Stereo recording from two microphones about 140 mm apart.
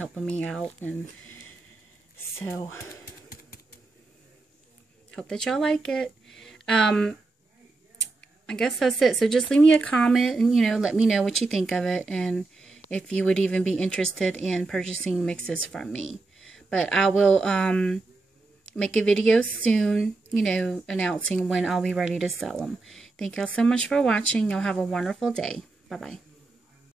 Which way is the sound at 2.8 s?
20° left (ahead or behind).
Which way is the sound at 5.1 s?
5° left (ahead or behind).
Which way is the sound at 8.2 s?
5° left (ahead or behind).